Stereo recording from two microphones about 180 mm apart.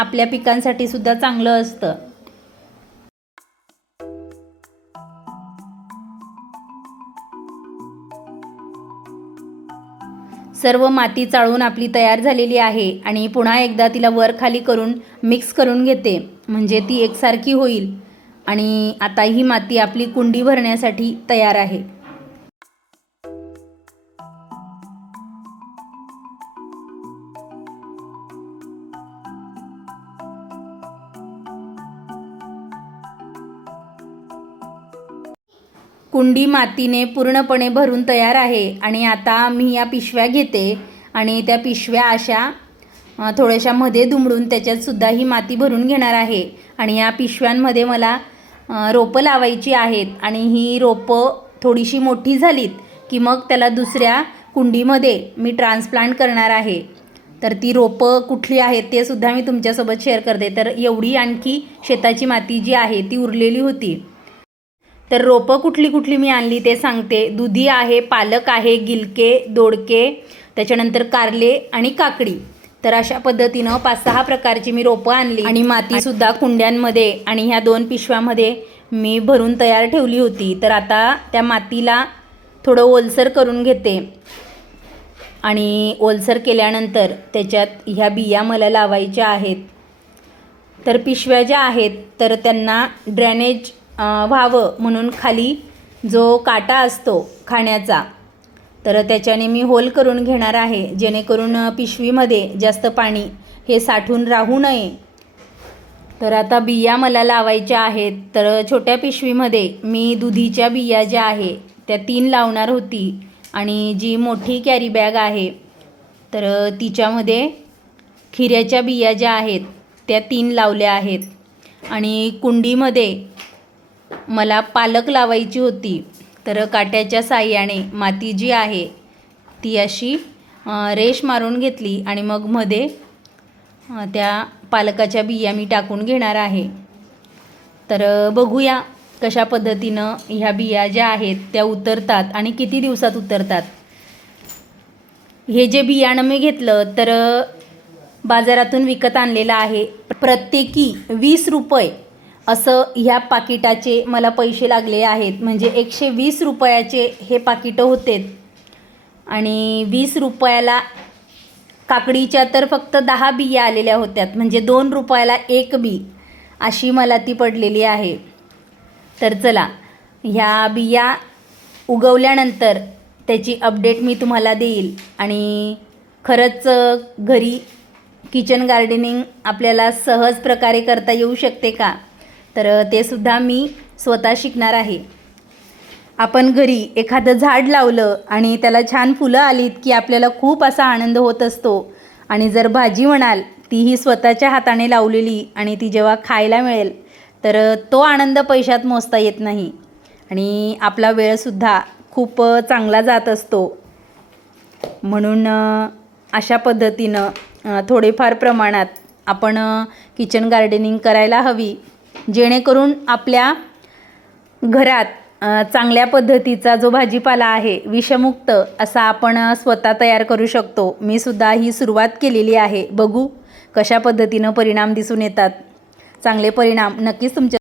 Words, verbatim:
आपल्या पिकांसाठी सुद्धा चांगलं असतं. सर्व माती चाळून आपली तयार झालेली आहे आणि पुन्हा एकदा तिला वर खाली करून मिक्स करून घेते म्हणजे ती एकसारखी होईल. आणि आता ही माती आपली कुंडी भरण्यासाठी तयार आहे. कुंडी मातीने पूर्णपणे भरून तयार आहे. आणि आता मी या पिशव्या घेते आणि त्या पिशव्या अशा थोड्याशा मध्ये दुमडून त्याच्यातसुद्धा ही माती भरून घेणार आहे. आणि या पिशव्यांमध्ये मला रोपं लावायची आहेत. आणि ही रोपं थोडीशी मोठी झालीत की मग त्याला दुसऱ्या कुंडीमध्ये मी ट्रान्सप्लांट करणार आहे. तर ती रोपं कुठली आहेत ते सुद्धा मी तुमच्यासोबत शेअर करते. तर एवढी आणखी शेताची माती जी आहे ती उरलेली होती. तर रोपं कुठली कुठली मी आणली ते सांगते. दुधी आहे, पालक आहे, गिलके, दोडके, त्याच्यानंतर कारले आणि काकडी. तर अशा पद्धतीनं पाच सहा प्रकारची मी रोपं आणली आणि मातीसुद्धा कुंड्यांमध्ये आणि ह्या दोन पिशव्यामध्ये मी भरून तयार ठेवली होती. तर आता त्या मातीला थोडं ओलसर करून घेते आणि ओलसर केल्यानंतर त्याच्यात ह्या बिया मला लावायच्या आहेत. तर पिशव्या ज्या आहेत तर त्यांना ड्रेनेज व्हावं म्हणून खाली जो काटा असतो खाण्याचा तर त्याच्याने मी होल करून घेणार आहे जेणेकरून पिशवीमध्ये जास्त पाणी हे साठून राहू नये. तर आता बिया मला लावायच्या आहेत. तर छोट्या पिशवीमध्ये मी दुधीच्या बिया ज्या आहे त्या तीन लावणार होती आणि जी मोठी कॅरी बॅग आहे तर तिच्यामध्ये खिऱ्याच्या बिया ज्या आहेत त्या तीन लावल्या आहेत. आणि कुंडीमध्ये मला पालक लावायची होती. तर काट्याच्या साहाय्याने माती जी आहे ती अशी रेष मारून घेतली आणि मग मध्ये त्या पालकाच्या बिया मी टाकून घेणार आहे. तर बघूया कशा पद्धतीनं ह्या बिया ज्या आहेत त्या उतरतात आणि किती दिवसात उतरतात. हे जे बियाणं मी घेतलं तर बाजारातून विकत आणलेलं आहे. प्रत्येकी वीस रुपये असं ह्या पाकिटाचे मला पैसे लागले आहेत. म्हणजे एकशे वीस रुपयाचे हे पाकिटं होते आणि वीस रुपयाला काकडीच्या तर फक्त दहा बिया आलेल्या होत्यात. म्हणजे दोन रुपयाला एक बी अशी मला ती पडलेली आहे. तर चला ह्या बिया उगवल्यानंतर त्याची अपडेट मी तुम्हाला देईल. आणि खरंच घरी किचन गार्डनिंग आपल्याला सहज प्रकारे करता येऊ शकते का तर ते सुद्धा मी स्वतः शिकणार आहे. आपण घरी एखादं झाड लावलं आणि त्याला छान फुलं आलीत की आपल्याला खूप असा आनंद होत असतो. आणि जर भाजी म्हणाल तीही स्वतःच्या हाताने लावलेली आणि ती जेव्हा खायला मिळेल तर तो आनंद पैशात मोजता येत नाही. आणि आपला वेळसुद्धा खूप चांगला जात असतो. म्हणून अशा पद्धतीनं थोडेफार प्रमाणात आपण किचन गार्डनिंग करायला हवी जेणेकरून आपल्या घरात चांगल्या पद्धतीचा जो भाजीपाला आहे विषमुक्त असा आपण स्वतः तयार करू शकतो. मी सुद्धा ही सुरुवात केलेली आहे. बघू कशा पद्धतीनं परिणाम दिसून येतात. चांगले परिणाम नक्कीच तुमच्या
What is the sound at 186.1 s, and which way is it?
A woman's voice, 10° right (ahead or behind).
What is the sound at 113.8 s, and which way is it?
A woman's voice, 10° right (ahead or behind).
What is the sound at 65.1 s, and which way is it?
A woman's voice, 10° right (ahead or behind).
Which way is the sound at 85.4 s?
10° right (ahead or behind).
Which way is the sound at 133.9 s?
5° right (ahead or behind).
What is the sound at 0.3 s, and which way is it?
A woman's voice, 15° right (ahead or behind).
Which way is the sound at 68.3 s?
5° right (ahead or behind).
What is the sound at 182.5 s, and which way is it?
A woman's voice, 15° right (ahead or behind).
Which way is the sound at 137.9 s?
5° right (ahead or behind).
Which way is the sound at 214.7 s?
10° left (ahead or behind).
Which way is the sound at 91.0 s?
10° right (ahead or behind).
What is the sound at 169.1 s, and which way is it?
A woman's voice, 10° right (ahead or behind).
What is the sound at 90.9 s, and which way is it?
A woman's voice, 10° right (ahead or behind).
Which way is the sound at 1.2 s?
5° right (ahead or behind).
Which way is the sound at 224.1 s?
20° left (ahead or behind).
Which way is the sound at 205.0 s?
5° right (ahead or behind).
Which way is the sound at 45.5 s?
15° right (ahead or behind).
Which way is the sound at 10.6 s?
10° right (ahead or behind).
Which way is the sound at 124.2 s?
Centre (ahead or behind).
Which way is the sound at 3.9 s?
Centre (ahead or behind).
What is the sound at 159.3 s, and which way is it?
A woman's voice, 10° right (ahead or behind).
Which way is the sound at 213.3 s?
20° left (ahead or behind).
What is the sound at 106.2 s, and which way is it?
A woman's voice, 10° right (ahead or behind).